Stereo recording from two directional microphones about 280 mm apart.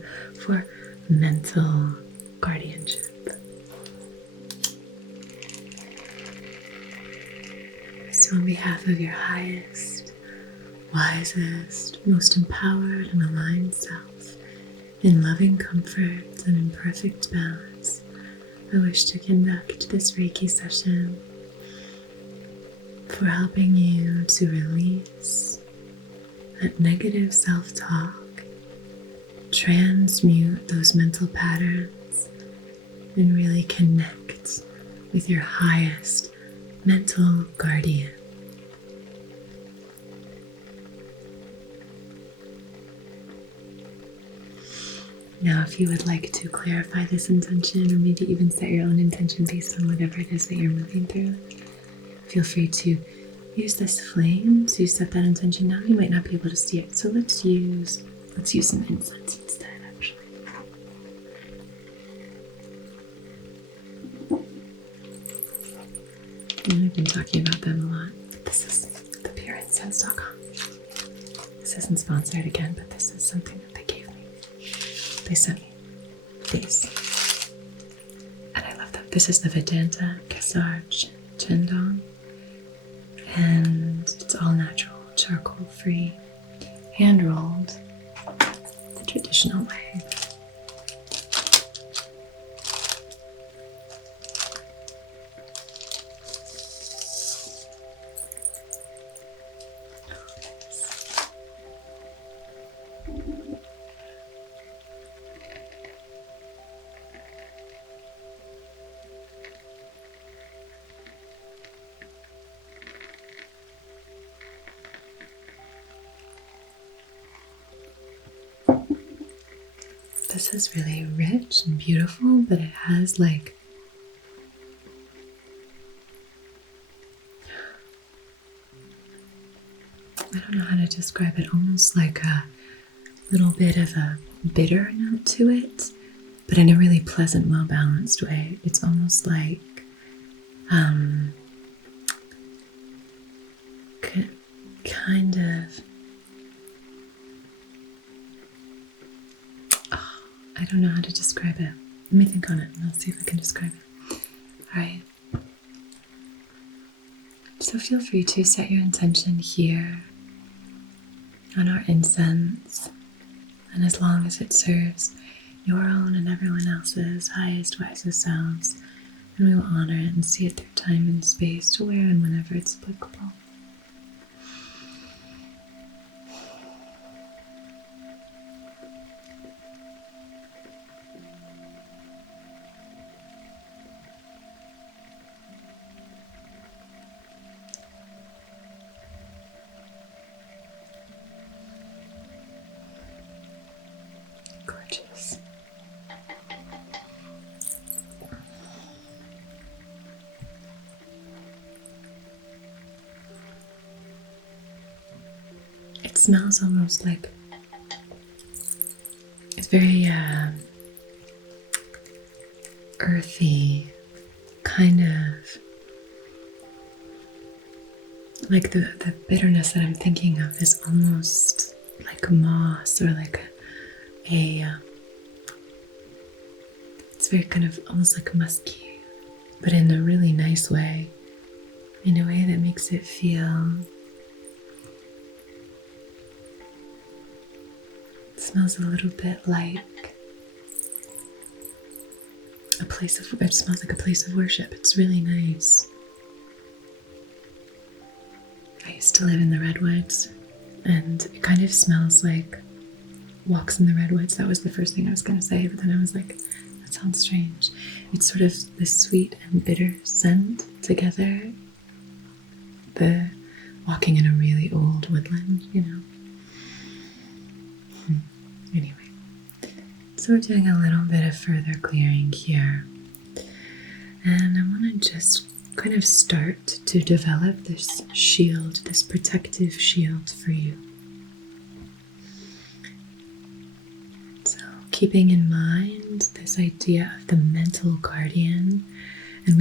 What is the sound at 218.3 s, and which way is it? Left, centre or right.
Speech, right.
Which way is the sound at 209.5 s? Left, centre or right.
Right.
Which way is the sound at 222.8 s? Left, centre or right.
Right.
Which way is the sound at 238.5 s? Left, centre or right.
Right.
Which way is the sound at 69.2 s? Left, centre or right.
Right.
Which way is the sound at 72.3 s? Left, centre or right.
Right.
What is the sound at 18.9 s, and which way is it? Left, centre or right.
Speech, right.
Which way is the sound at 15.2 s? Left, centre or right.
Right.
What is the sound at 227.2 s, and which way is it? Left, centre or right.
Speech, right.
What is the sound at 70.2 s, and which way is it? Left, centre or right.
Speech, right.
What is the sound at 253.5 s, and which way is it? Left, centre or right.
Speech, right.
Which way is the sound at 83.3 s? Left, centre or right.
Right.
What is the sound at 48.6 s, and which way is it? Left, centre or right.
Speech, right.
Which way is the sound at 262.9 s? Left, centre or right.
Right.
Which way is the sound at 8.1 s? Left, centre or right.
Right.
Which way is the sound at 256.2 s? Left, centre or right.
Right.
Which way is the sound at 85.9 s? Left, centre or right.
Right.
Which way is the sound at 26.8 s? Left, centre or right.
Right.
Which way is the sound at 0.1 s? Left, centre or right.
Right.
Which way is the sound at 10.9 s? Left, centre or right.
Right.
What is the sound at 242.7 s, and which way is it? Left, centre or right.
Speech, right.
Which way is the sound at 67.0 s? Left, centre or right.
Right.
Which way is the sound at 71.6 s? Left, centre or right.
Right.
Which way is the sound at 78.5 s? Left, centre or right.
Right.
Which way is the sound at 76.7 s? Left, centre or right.
Right.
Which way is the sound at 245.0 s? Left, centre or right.
Right.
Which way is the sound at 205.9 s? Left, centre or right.
Right.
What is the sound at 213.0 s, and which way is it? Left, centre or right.
Speech, right.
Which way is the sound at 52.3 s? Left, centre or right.
Right.